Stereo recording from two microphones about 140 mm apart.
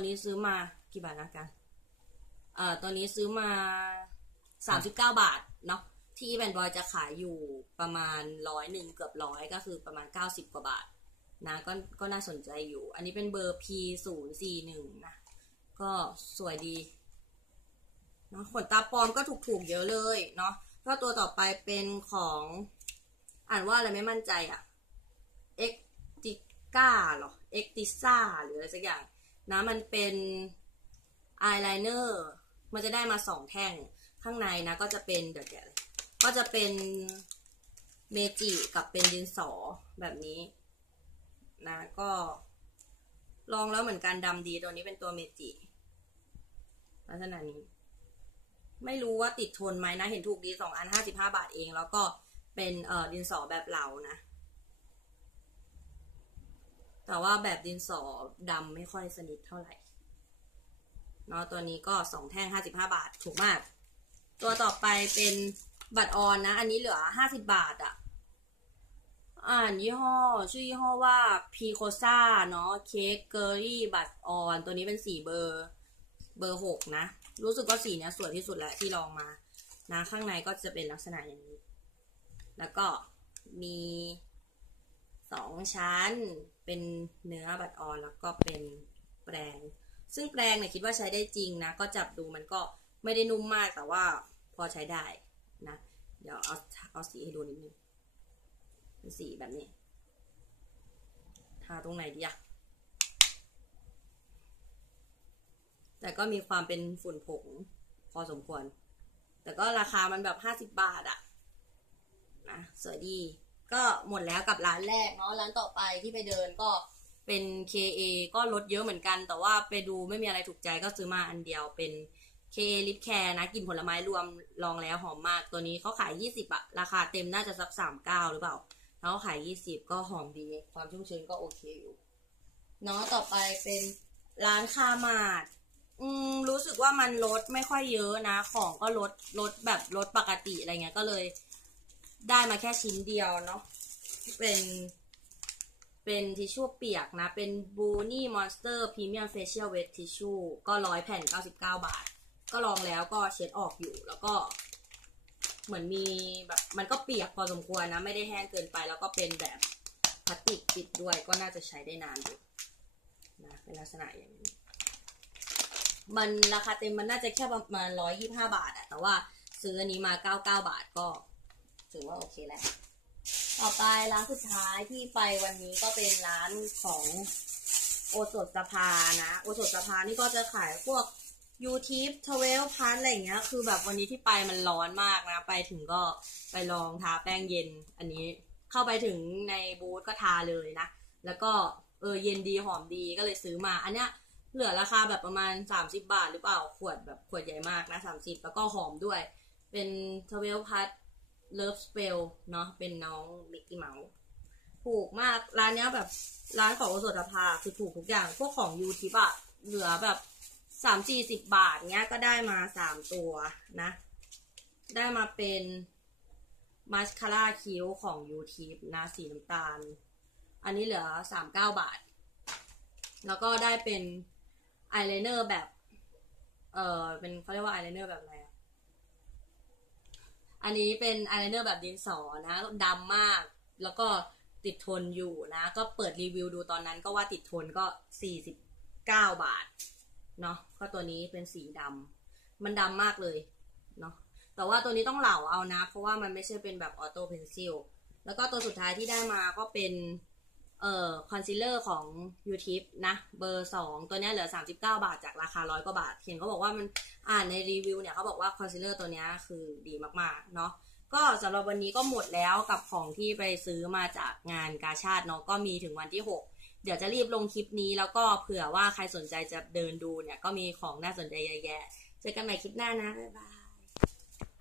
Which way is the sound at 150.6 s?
10° right (ahead or behind).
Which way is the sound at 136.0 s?
Centre (ahead or behind).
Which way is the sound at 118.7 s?
10° right (ahead or behind).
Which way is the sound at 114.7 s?
35° right (ahead or behind).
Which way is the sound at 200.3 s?
35° right (ahead or behind).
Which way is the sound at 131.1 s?
30° right (ahead or behind).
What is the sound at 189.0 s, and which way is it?
Speech, 15° right (ahead or behind).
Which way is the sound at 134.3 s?
40° right (ahead or behind).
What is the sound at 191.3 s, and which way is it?
Speech, 20° right (ahead or behind).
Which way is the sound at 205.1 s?
15° right (ahead or behind).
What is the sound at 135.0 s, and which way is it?
Speech, 20° right (ahead or behind).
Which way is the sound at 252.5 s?
5° right (ahead or behind).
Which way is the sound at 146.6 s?
10° right (ahead or behind).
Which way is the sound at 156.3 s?
10° right (ahead or behind).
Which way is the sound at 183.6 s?
20° right (ahead or behind).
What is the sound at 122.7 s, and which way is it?
Speech, 10° right (ahead or behind).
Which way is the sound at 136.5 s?
15° right (ahead or behind).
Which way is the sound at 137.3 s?
15° right (ahead or behind).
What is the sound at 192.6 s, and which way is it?
Speech, 15° right (ahead or behind).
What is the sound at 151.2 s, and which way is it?
Speech, 15° right (ahead or behind).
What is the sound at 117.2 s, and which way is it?
Speech, 15° right (ahead or behind).